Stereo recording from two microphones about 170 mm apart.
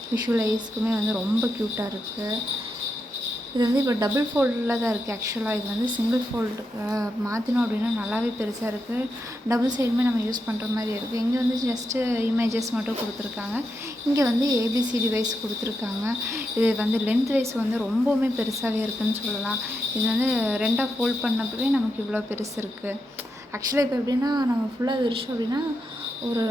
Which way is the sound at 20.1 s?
5° right (ahead or behind).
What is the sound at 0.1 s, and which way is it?
Speech, 20° right (ahead or behind).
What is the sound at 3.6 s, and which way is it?
Speech, 20° right (ahead or behind).